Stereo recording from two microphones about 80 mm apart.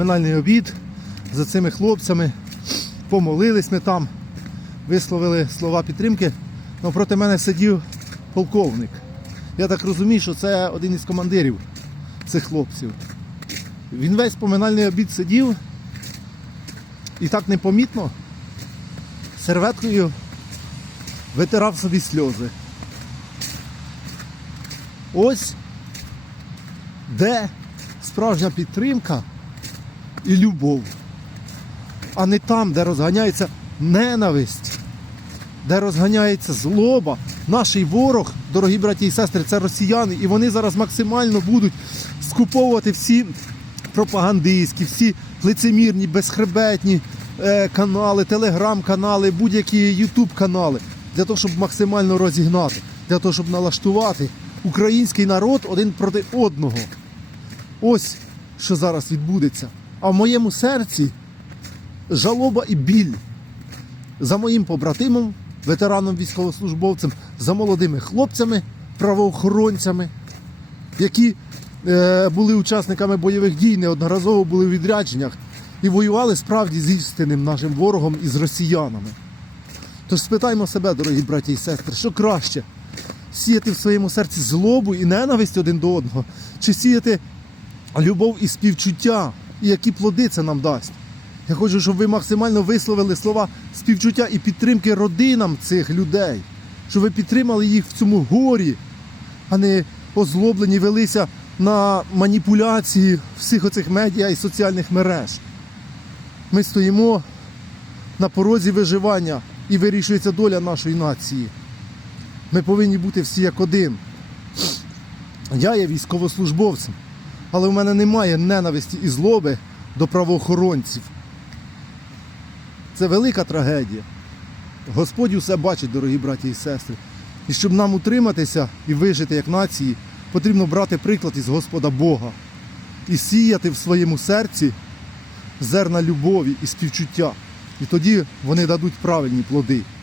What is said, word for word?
Фінальний обід за цими хлопцями. Помолились ми там, висловили слова підтримки. Но проти мене сидів полковник. Я так розумію, що це один із командирів цих хлопців. Він весь поминальний обід сидів і так непомітно серветкою витирав собі сльози. Ось де справжня підтримка і любов, а не там, де розганяється ненависть, де розганяється злоба. Наш ворог, дорогі браті і сестри, це росіяни, і вони зараз максимально будуть скуповувати всі пропагандистські, всі лицемірні, безхребетні е, канали, телеграм-канали, будь-які ютуб-канали, для того, щоб максимально розігнати, для того, щоб налаштувати український народ один проти одного. Ось що зараз відбудеться. А в моєму серці жалоба і біль за моїм побратимом, ветераном-військовослужбовцем, за молодими хлопцями, правоохоронцями, які е, були учасниками бойових дій, неодноразово були в відрядженнях і воювали справді з істинним нашим ворогом і з росіянами. Тож спитаймо себе, дорогі браті і сестри, що краще? Сіяти в своєму серці злобу і ненависть один до одного? Чи сіяти любов і співчуття? І які плоди це нам дасть? Я хочу, щоб ви максимально висловили слова співчуття і підтримки родинам цих людей. Щоб ви підтримали їх в цьому горі, а не озлоблені велися на маніпуляції всіх оцих медіа і соціальних мереж. Ми стоїмо на порозі виживання і вирішується доля нашої нації. Ми повинні бути всі як один. Я є військовослужбовцем, але в мене немає ненависті і злоби до правоохоронців. Це велика трагедія. Господь усе бачить, дорогі браті і сестри. І щоб нам утриматися і вижити як нації, потрібно брати приклад із Господа Бога і сіяти в своєму серці зерна любові і співчуття. І тоді вони дадуть правильні плоди.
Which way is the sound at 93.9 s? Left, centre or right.
Left.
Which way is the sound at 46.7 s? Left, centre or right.
Left.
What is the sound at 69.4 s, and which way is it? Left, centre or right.
Speech, left.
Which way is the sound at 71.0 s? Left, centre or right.
Left.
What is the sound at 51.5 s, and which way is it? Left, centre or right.
Speech, left.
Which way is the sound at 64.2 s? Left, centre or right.
Left.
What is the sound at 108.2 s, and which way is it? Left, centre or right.
Speech, left.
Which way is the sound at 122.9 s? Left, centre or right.
Left.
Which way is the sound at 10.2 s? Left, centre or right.
Left.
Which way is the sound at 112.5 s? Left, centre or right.
Left.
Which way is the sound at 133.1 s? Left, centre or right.
Left.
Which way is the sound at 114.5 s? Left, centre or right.
Left.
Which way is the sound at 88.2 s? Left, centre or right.
Left.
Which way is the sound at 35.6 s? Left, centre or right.
Left.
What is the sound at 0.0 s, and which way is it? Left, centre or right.
Speech, left.